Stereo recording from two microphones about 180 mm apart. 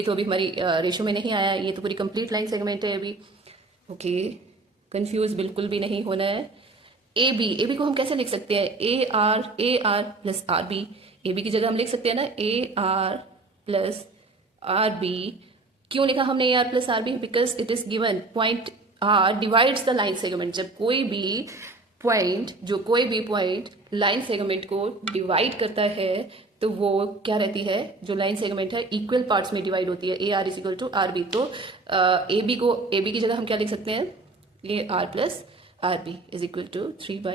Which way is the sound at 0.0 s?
30° right (ahead or behind).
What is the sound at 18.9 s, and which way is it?
A woman's voice, 30° right (ahead or behind).